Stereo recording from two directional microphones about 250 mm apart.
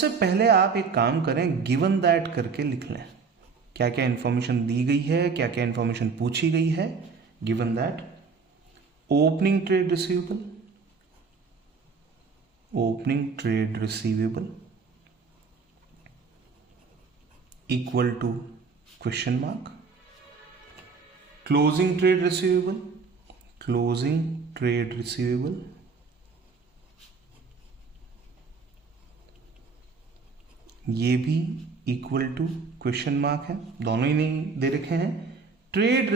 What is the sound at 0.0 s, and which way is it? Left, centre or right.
A man's voice, right.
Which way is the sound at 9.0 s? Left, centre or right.
Right.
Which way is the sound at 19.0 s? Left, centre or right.
Right.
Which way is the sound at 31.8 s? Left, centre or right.
Right.